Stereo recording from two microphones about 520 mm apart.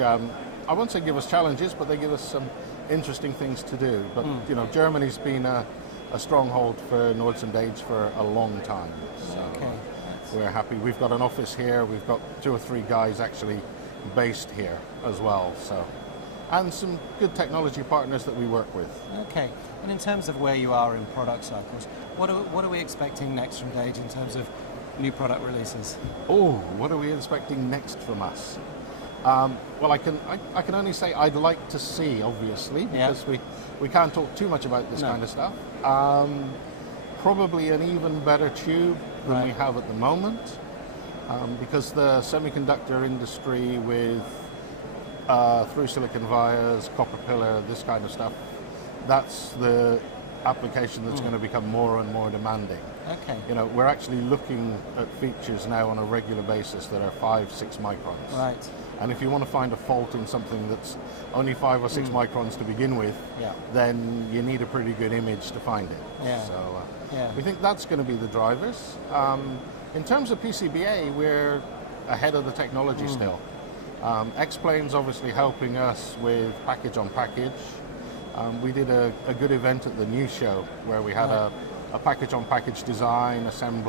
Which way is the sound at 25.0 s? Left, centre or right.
Left.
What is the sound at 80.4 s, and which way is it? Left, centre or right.
Speech, right.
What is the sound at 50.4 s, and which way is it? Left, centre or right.
Speech, right.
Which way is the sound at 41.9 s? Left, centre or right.
Right.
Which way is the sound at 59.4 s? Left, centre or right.
Right.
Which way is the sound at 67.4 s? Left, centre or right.
Right.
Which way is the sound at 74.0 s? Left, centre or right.
Right.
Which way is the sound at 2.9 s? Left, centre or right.
Right.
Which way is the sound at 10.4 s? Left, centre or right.
Right.